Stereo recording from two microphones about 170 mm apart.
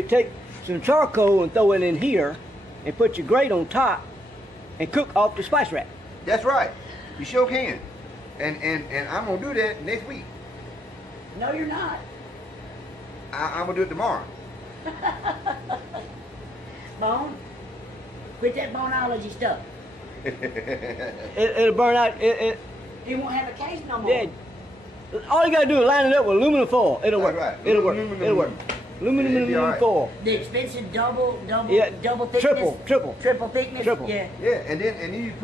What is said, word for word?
Take some charcoal and throw it in here and put your grate on top and cook off the spice rack. That's right. You sure can. And and and I'm gonna do that next week. No, you're not. I, I'm gonna do it tomorrow. Bone, quit that boneology stuff. it, it'll burn out. It, it, you won't have a case no more. Yeah. All you gotta do is line it up with aluminum foil. It'll That's work. Right. It'll work. Aluminum, It'll work. Aluminum and aluminum right. foil. The expensive double, double, yeah. double thickness. Triple, triple, triple thickness. Triple. Yeah. Yeah, and then and you.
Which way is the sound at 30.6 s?
90° right.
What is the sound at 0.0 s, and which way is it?
A man's voice, 10° right (ahead or behind).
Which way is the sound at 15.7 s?
30° right (ahead or behind).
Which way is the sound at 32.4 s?
10° right (ahead or behind).